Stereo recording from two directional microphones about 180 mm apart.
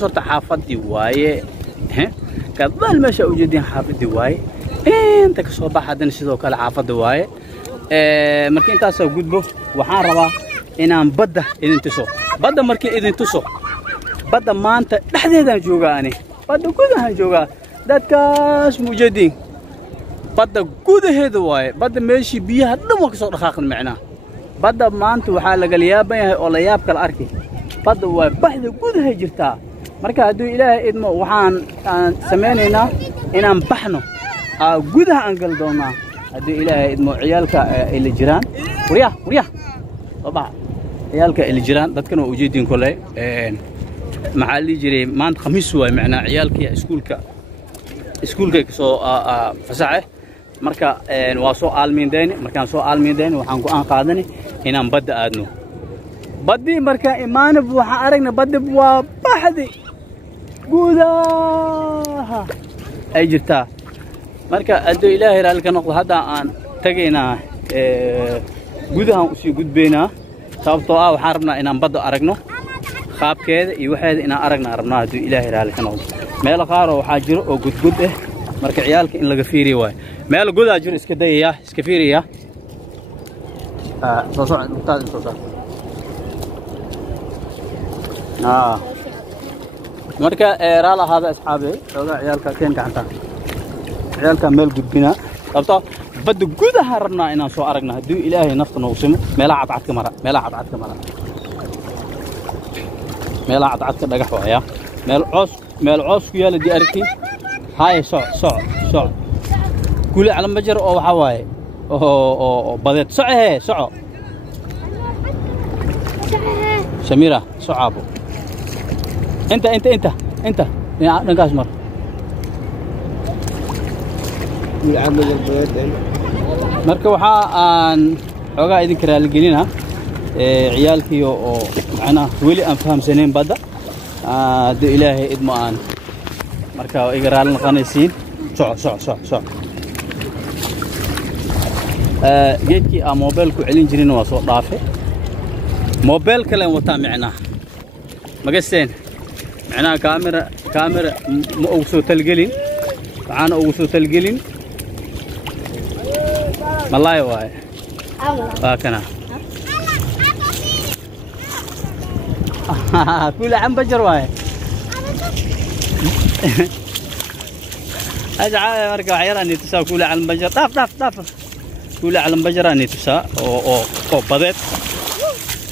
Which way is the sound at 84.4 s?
15° right (ahead or behind).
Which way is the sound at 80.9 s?
20° right (ahead or behind).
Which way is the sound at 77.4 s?
20° right (ahead or behind).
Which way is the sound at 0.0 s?
5° left (ahead or behind).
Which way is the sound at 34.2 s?
30° left (ahead or behind).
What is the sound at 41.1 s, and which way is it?
Speech, 10° left (ahead or behind).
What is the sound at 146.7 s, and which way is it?
Speech, 25° right (ahead or behind).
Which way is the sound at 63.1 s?
10° left (ahead or behind).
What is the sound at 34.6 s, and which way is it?
Speech, 10° left (ahead or behind).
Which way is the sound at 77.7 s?
Centre (ahead or behind).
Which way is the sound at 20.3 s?
Centre (ahead or behind).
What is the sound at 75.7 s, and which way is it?
Speech, 15° left (ahead or behind).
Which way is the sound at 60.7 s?
10° left (ahead or behind).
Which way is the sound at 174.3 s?
10° left (ahead or behind).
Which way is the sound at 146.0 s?
15° right (ahead or behind).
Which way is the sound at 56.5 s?
10° left (ahead or behind).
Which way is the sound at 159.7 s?
30° right (ahead or behind).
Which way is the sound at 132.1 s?
10° right (ahead or behind).